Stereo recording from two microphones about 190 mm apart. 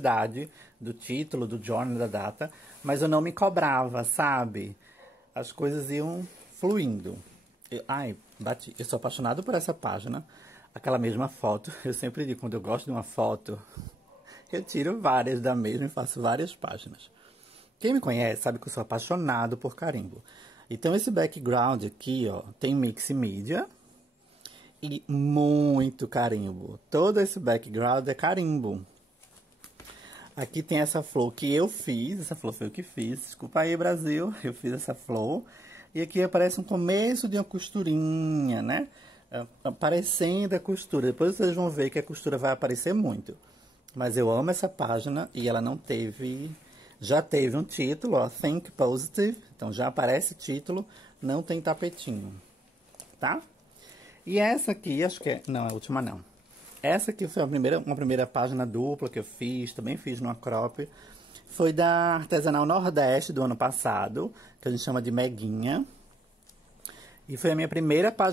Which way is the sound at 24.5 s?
25° right (ahead or behind).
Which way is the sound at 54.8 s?
10° left (ahead or behind).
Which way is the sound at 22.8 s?
15° right (ahead or behind).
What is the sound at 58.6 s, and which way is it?
Speech, 10° right (ahead or behind).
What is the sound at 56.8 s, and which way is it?
Speech, 10° right (ahead or behind).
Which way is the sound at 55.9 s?
10° left (ahead or behind).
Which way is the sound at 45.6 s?
20° right (ahead or behind).